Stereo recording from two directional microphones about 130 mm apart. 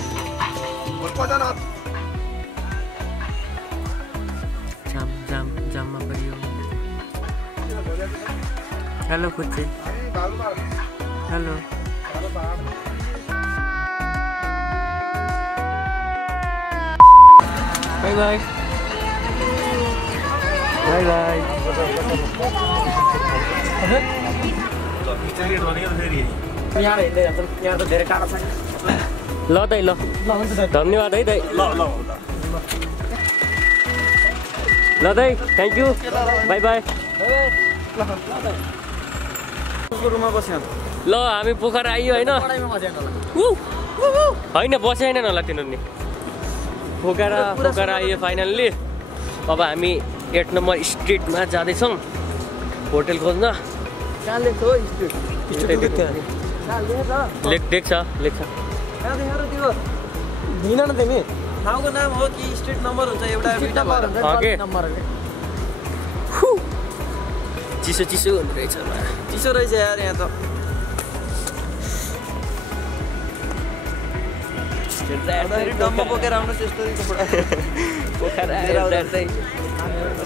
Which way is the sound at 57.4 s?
10° right (ahead or behind).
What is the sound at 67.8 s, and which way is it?
Speech, 5° left (ahead or behind).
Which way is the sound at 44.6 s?
Centre (ahead or behind).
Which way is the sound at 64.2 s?
15° right (ahead or behind).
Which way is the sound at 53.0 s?
5° right (ahead or behind).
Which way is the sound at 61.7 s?
15° left (ahead or behind).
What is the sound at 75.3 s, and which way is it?
Speech, centre (ahead or behind).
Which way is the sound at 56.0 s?
35° left (ahead or behind).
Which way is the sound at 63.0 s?
Centre (ahead or behind).